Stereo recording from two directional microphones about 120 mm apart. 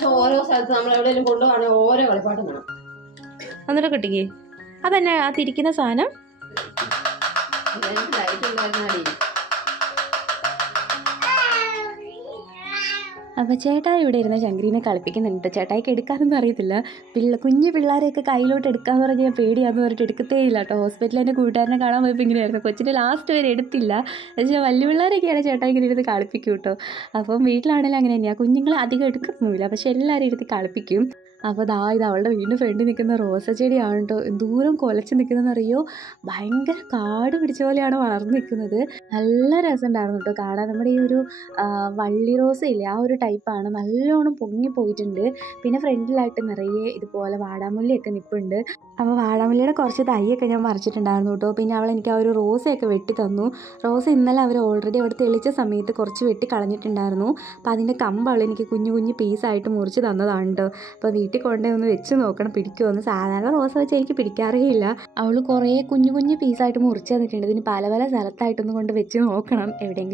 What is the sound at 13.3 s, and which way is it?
A woman's voice, 55° right (ahead or behind).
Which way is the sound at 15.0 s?
20° right (ahead or behind).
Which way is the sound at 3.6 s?
15° right (ahead or behind).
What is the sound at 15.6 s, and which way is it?
A woman's voice, 30° right (ahead or behind).